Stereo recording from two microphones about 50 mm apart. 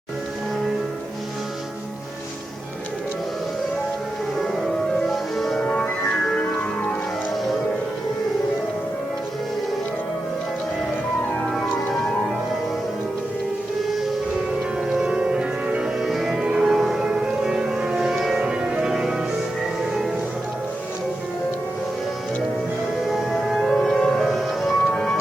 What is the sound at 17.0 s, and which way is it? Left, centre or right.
Music, centre.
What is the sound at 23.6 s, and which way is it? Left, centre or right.
Music, centre.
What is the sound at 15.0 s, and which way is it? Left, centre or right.
Music, centre.